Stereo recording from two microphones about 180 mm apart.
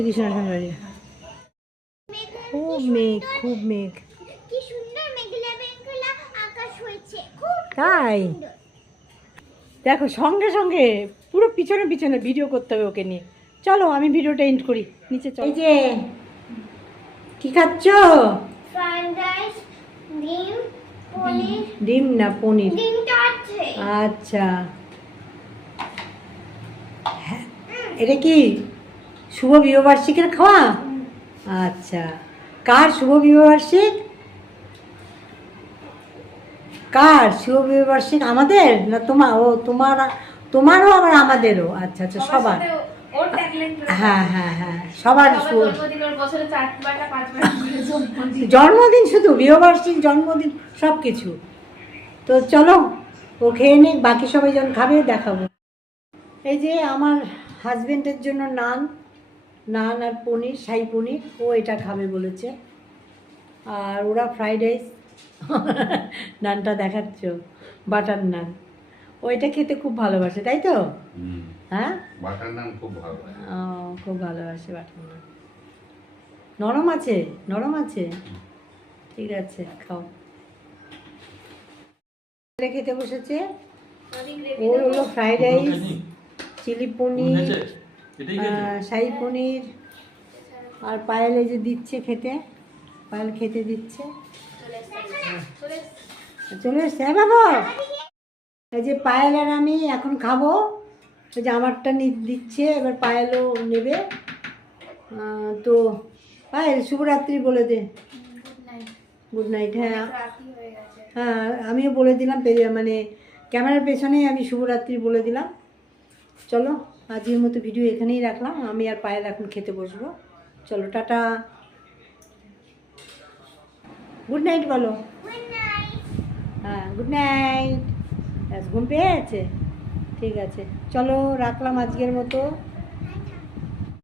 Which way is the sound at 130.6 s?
Centre (ahead or behind).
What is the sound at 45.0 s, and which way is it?
A woman's voice, 5° right (ahead or behind).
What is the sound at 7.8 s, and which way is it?
A woman's voice, 5° right (ahead or behind).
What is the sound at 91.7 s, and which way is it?
A woman's voice, 5° right (ahead or behind).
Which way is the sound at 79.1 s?
Centre (ahead or behind).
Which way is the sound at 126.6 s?
5° left (ahead or behind).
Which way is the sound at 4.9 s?
20° left (ahead or behind).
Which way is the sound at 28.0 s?
Centre (ahead or behind).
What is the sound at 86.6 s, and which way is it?
Speech, centre (ahead or behind).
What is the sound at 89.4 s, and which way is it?
A woman's voice, 5° right (ahead or behind).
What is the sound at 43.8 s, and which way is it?
Speech, centre (ahead or behind).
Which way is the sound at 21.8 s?
Centre (ahead or behind).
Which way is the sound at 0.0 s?
Centre (ahead or behind).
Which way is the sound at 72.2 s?
10° left (ahead or behind).